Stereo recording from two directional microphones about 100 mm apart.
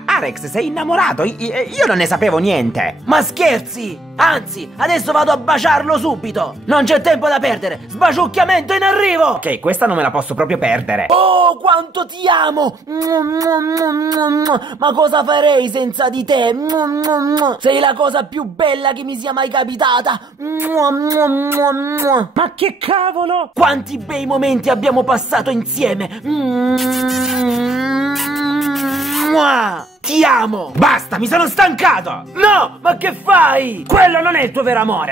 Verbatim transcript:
Arex, sei innamorato? Io non ne sapevo niente. Ma scherzi? Anzi, adesso vado a baciarlo subito. Non c'è tempo da perdere. Sbaciucchiamento in arrivo. Ok, questa non me la posso proprio perdere. Oh, quanto ti amo. Ma cosa farei senza di te? Sei la cosa più bella che mi sia mai capitata. Ma che cavolo? Quanti bei momenti abbiamo passato insieme. Ti amo! Basta, mi sono stancato! No, ma che fai? Quello non è il tuo vero amore!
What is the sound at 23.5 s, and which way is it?
Speech, 5° right (ahead or behind).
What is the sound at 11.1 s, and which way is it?
Speech, 65° right (ahead or behind).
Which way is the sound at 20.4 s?
25° right (ahead or behind).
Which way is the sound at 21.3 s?
25° right (ahead or behind).